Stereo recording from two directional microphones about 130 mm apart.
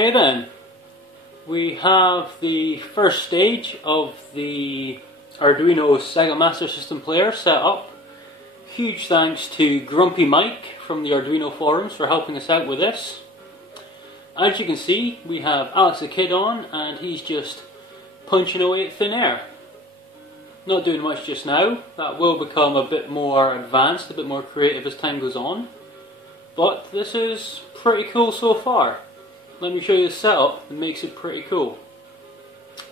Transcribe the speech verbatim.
Okay then, we have the first stage of the Arduino Sega Master System player set up. Huge thanks to Grumpy Mike from the Arduino forums for helping us out with this. As you can see, we have Alex the Kid on and he's just punching away at thin air. Not doing much just now. That will become a bit more advanced, a bit more creative as time goes on. But this is pretty cool so far. Let me show you the setup that makes it pretty cool.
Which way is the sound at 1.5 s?
35° left (ahead or behind).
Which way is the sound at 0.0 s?
35° left (ahead or behind).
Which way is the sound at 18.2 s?
35° left (ahead or behind).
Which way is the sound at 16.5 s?
35° left (ahead or behind).